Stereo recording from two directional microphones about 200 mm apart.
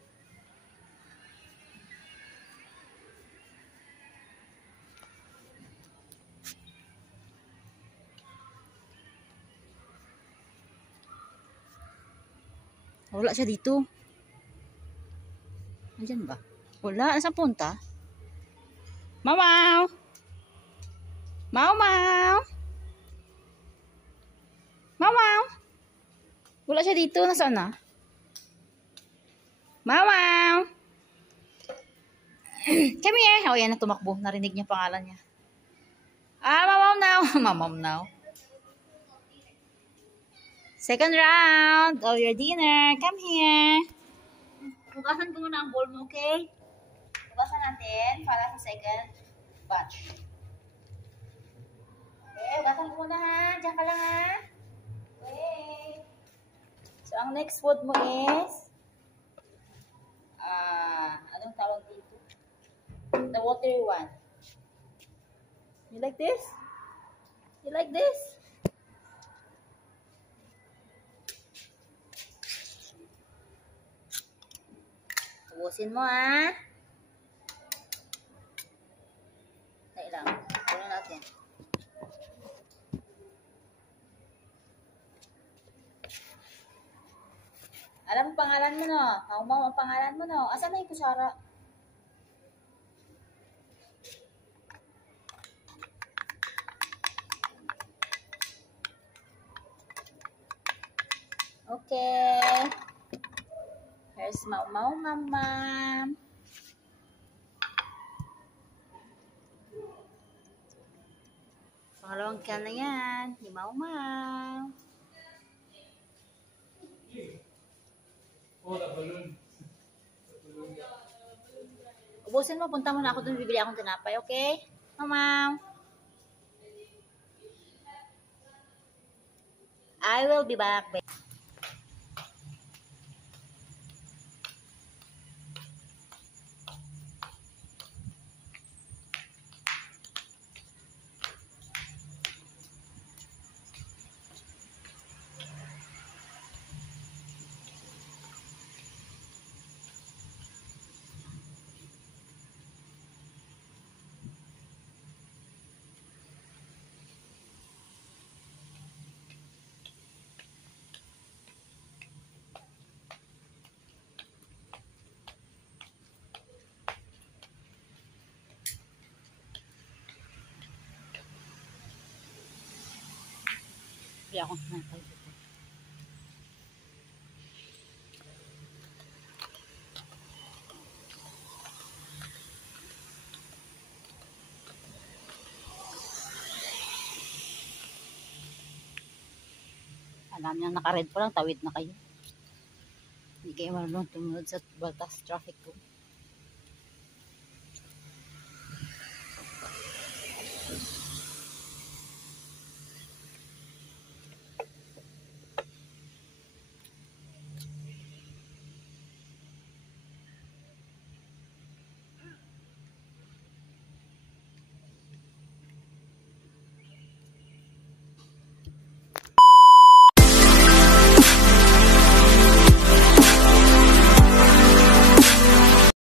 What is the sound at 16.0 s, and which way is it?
A woman's voice, 5° left (ahead or behind).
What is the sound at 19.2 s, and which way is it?
Speech, 25° left (ahead or behind).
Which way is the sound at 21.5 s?
20° left (ahead or behind).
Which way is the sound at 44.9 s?
5° left (ahead or behind).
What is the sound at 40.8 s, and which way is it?
Speech, centre (ahead or behind).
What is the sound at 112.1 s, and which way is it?
A woman's voice, centre (ahead or behind).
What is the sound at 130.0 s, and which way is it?
A woman's voice, 5° left (ahead or behind).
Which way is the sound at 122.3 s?
10° left (ahead or behind).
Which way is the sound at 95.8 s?
10° right (ahead or behind).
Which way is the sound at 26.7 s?
20° left (ahead or behind).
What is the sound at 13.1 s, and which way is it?
Speech, 10° left (ahead or behind).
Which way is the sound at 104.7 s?
Centre (ahead or behind).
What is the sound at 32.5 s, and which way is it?
Speech, 5° left (ahead or behind).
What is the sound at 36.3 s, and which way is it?
Speech, centre (ahead or behind).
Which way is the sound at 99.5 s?
10° right (ahead or behind).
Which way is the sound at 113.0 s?
5° left (ahead or behind).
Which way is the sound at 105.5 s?
10° left (ahead or behind).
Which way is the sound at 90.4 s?
25° left (ahead or behind).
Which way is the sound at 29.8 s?
10° left (ahead or behind).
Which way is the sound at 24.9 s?
15° left (ahead or behind).